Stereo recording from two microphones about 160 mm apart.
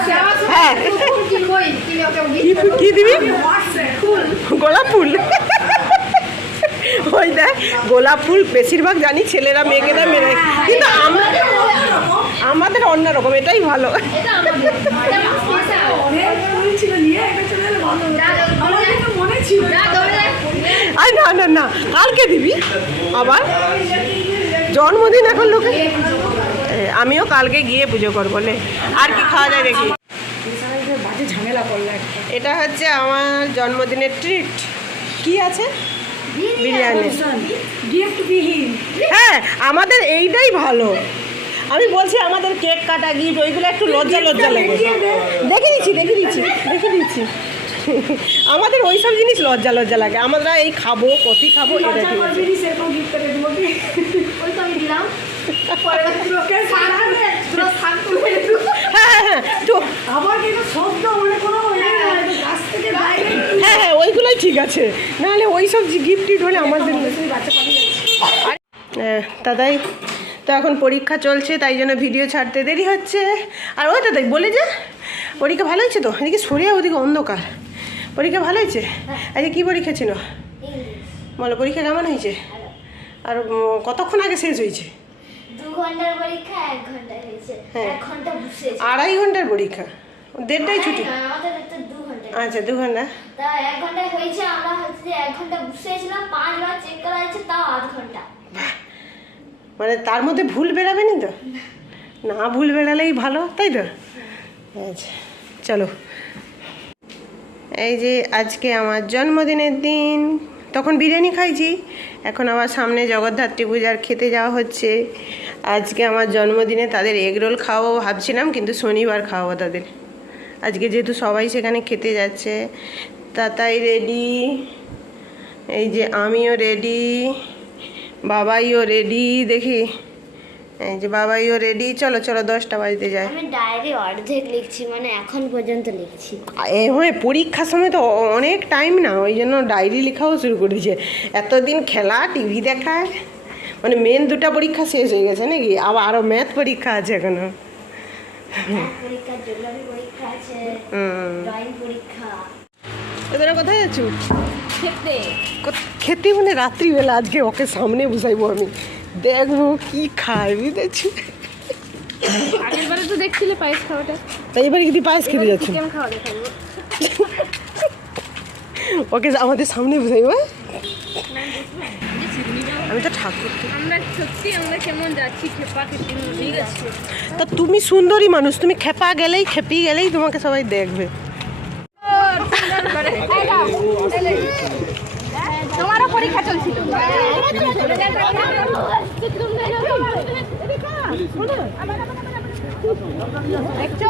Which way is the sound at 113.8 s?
20° right (ahead or behind).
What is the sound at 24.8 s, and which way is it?
Speech, 20° right (ahead or behind).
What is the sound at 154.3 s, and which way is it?
Speech, 50° left (ahead or behind).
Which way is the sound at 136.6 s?
15° right (ahead or behind).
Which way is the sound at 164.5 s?
45° right (ahead or behind).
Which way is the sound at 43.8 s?
40° right (ahead or behind).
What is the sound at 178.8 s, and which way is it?
Speech, centre (ahead or behind).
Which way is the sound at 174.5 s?
65° left (ahead or behind).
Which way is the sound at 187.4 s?
70° right (ahead or behind).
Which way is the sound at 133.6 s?
30° right (ahead or behind).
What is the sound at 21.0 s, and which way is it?
A woman's voice, 20° right (ahead or behind).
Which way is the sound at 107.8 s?
10° right (ahead or behind).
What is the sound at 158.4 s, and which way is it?
Speech, 10° right (ahead or behind).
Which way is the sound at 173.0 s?
5° left (ahead or behind).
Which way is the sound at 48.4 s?
40° right (ahead or behind).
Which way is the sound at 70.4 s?
30° right (ahead or behind).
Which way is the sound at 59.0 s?
25° right (ahead or behind).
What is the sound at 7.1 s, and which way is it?
A man's voice, 15° right (ahead or behind).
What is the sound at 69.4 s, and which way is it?
Speech, 20° right (ahead or behind).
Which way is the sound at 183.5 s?
35° left (ahead or behind).